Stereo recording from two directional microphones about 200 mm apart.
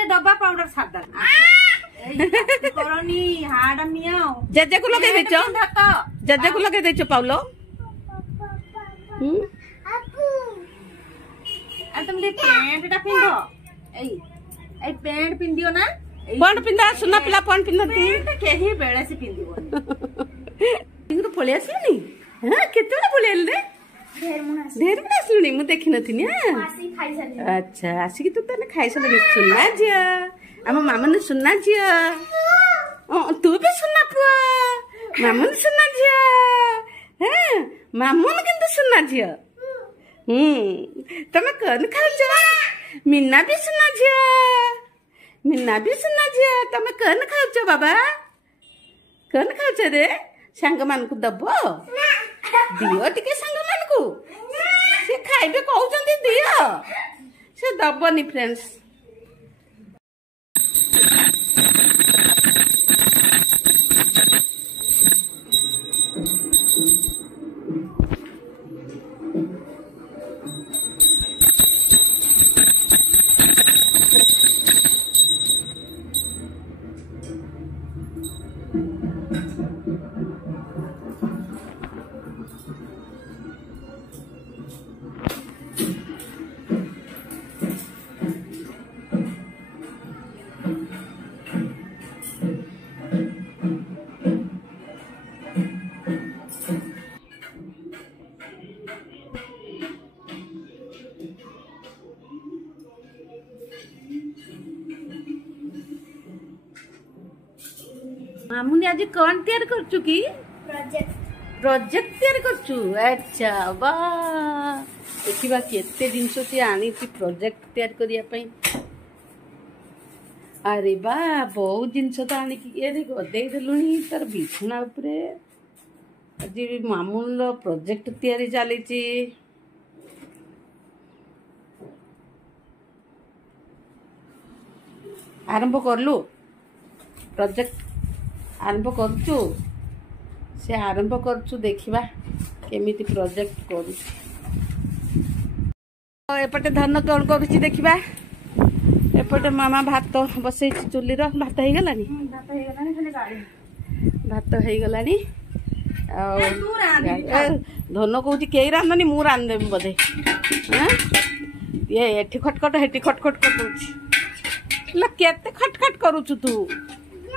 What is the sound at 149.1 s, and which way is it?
Speech, 10° right (ahead or behind).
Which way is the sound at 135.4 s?
5° right (ahead or behind).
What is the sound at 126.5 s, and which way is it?
Speech, 5° right (ahead or behind).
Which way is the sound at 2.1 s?
Centre (ahead or behind).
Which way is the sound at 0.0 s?
30° right (ahead or behind).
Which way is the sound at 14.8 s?
15° right (ahead or behind).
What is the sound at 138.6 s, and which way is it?
Speech, 10° right (ahead or behind).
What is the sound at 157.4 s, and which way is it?
A woman's voice, centre (ahead or behind).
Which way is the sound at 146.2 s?
Centre (ahead or behind).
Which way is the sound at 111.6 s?
5° left (ahead or behind).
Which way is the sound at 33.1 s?
5° left (ahead or behind).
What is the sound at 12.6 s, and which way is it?
A woman's voice, 35° right (ahead or behind).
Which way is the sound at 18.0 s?
25° right (ahead or behind).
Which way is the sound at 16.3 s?
5° left (ahead or behind).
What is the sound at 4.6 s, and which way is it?
A woman's voice, centre (ahead or behind).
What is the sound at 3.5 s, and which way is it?
A woman's voice, 30° right (ahead or behind).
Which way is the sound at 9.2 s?
Centre (ahead or behind).